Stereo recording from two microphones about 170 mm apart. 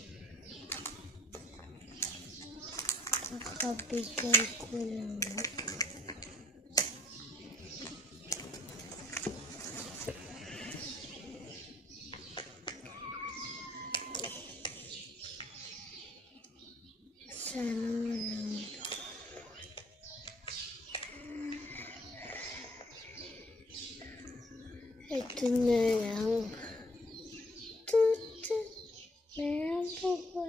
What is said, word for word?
Nakabigay ko lang. Sana lang. Ito na lang. Meron po ba?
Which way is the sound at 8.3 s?
20° left (ahead or behind).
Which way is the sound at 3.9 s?
15° left (ahead or behind).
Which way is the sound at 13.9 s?
30° left (ahead or behind).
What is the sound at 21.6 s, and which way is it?
Music, 10° left (ahead or behind).